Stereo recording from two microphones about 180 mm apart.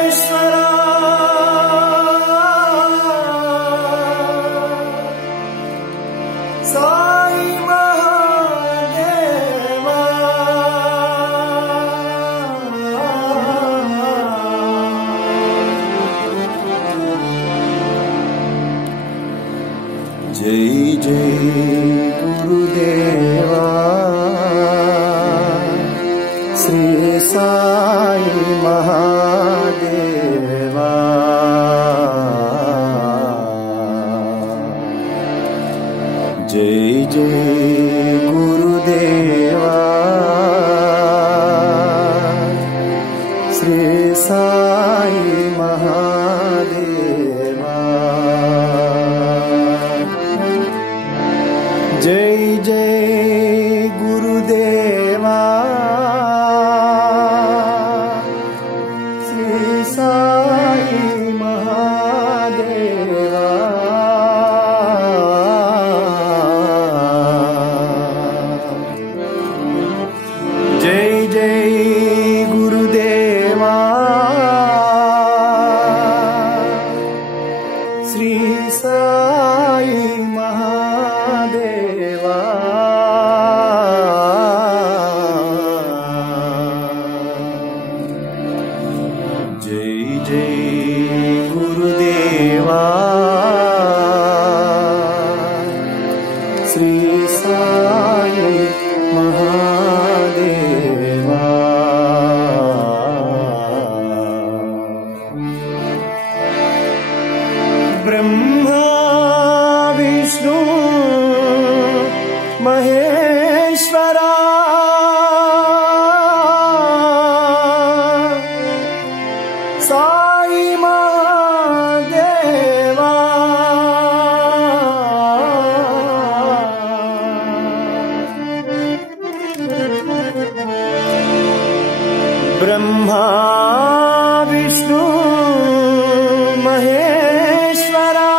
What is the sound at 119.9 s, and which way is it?
Music, 20° left (ahead or behind).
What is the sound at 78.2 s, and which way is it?
Music, 30° left (ahead or behind).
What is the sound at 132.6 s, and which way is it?
Music, 20° left (ahead or behind).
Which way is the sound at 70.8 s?
Centre (ahead or behind).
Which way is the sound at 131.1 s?
45° left (ahead or behind).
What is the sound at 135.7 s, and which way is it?
Humming, 5° left (ahead or behind).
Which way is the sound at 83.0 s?
5° left (ahead or behind).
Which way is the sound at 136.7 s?
15° left (ahead or behind).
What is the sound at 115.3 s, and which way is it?
Music, 20° left (ahead or behind).